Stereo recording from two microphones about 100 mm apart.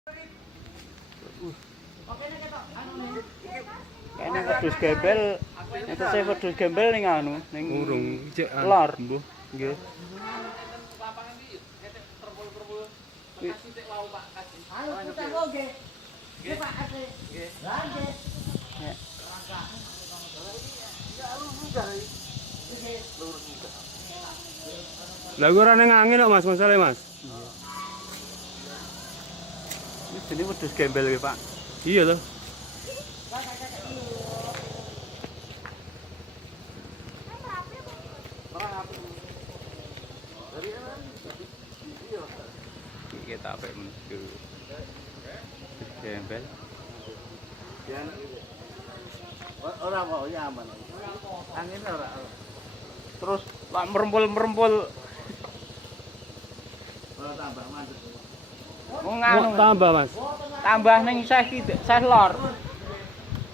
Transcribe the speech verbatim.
Kayaknya wedhus gembel, itu saya wedhus gembel ning anu, ning urung lor. Nggih. Ayo kita go nggih. Nggih Pak Ade. Nggih. Lah nggih. Ya. Lah ora ning angin kok Mas, masalahe Mas. Ini jenis wedhus gembel nggih Pak. Iya toh. Kita apa menuju gembel orang mau nyaman angin orang terus pak merempul merempul tambah mandek mau nganu tambah Mas tambah neng saya saya lor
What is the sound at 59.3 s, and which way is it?
Speech, 70° right (ahead or behind).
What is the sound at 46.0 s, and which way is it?
Speech, 15° left (ahead or behind).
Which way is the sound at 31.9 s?
90° right.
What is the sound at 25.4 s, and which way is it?
Speech, 90° right.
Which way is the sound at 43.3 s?
10° left (ahead or behind).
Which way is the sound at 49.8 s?
35° right (ahead or behind).